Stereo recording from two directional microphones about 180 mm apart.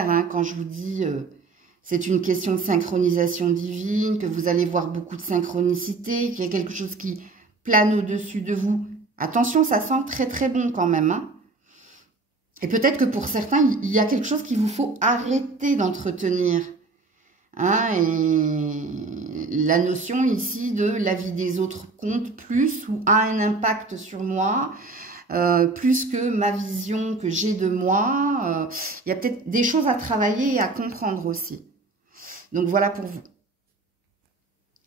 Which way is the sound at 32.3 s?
50° right (ahead or behind).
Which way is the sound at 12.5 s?
50° right (ahead or behind).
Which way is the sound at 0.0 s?
50° right (ahead or behind).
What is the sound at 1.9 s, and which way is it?
Speech, 45° right (ahead or behind).